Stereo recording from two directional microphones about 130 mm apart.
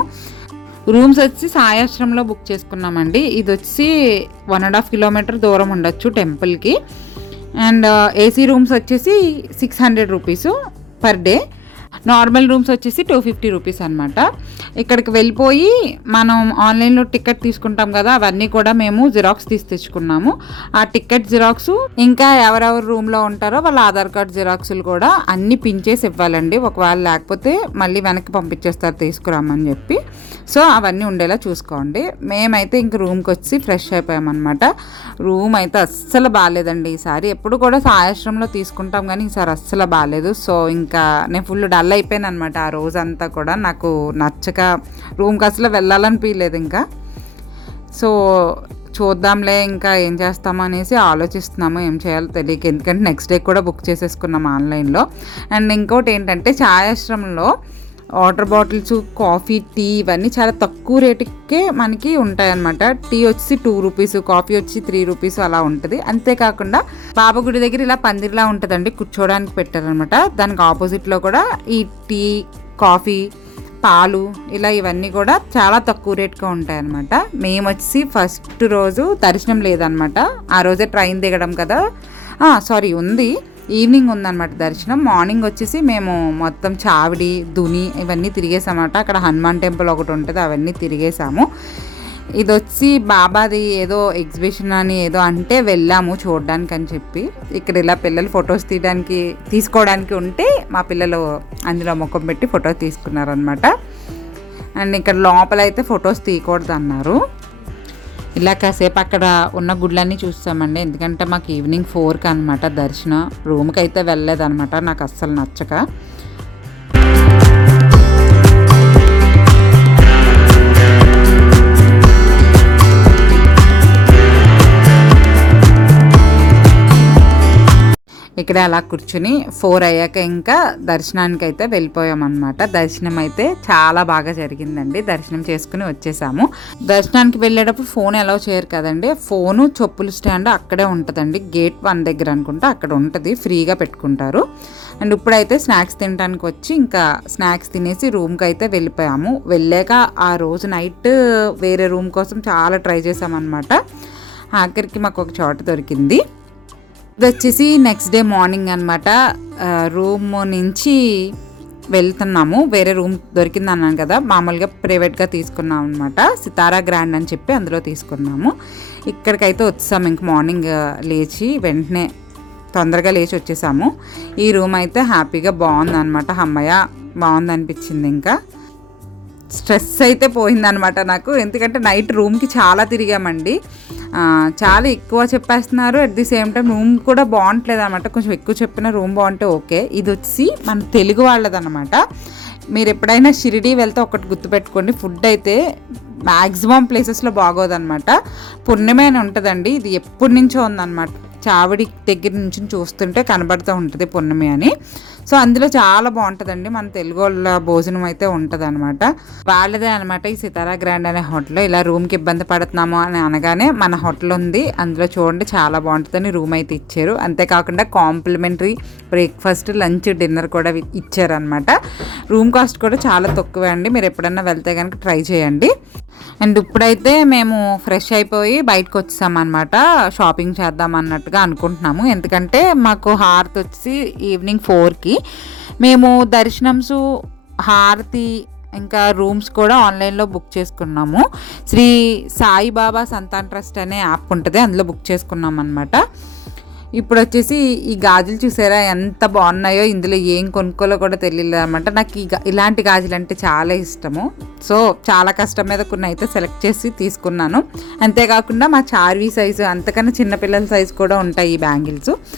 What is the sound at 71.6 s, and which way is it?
Speech, 30° left (ahead or behind).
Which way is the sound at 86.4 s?
20° left (ahead or behind).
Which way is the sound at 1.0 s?
40° left (ahead or behind).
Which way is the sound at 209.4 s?
40° left (ahead or behind).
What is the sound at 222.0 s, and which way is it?
Speech, 40° left (ahead or behind).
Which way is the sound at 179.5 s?
35° left (ahead or behind).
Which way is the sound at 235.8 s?
60° left (ahead or behind).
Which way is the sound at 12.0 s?
45° left (ahead or behind).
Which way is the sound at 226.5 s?
40° left (ahead or behind).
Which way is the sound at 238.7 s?
60° left (ahead or behind).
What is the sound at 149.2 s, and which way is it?
Speech, 25° left (ahead or behind).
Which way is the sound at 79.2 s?
40° left (ahead or behind).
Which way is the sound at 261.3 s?
35° left (ahead or behind).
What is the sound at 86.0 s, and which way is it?
Speech, 10° left (ahead or behind).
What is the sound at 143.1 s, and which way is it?
Speech, 30° left (ahead or behind).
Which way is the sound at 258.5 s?
30° left (ahead or behind).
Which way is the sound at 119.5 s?
Centre (ahead or behind).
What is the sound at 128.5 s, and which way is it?
A woman's voice, 25° left (ahead or behind).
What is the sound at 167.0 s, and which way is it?
Speech, 35° left (ahead or behind).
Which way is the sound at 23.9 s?
40° left (ahead or behind).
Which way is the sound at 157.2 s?
25° left (ahead or behind).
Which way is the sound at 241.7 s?
90° left.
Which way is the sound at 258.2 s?
45° left (ahead or behind).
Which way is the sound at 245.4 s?
30° left (ahead or behind).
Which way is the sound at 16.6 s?
40° left (ahead or behind).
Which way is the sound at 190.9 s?
45° left (ahead or behind).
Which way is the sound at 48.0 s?
30° left (ahead or behind).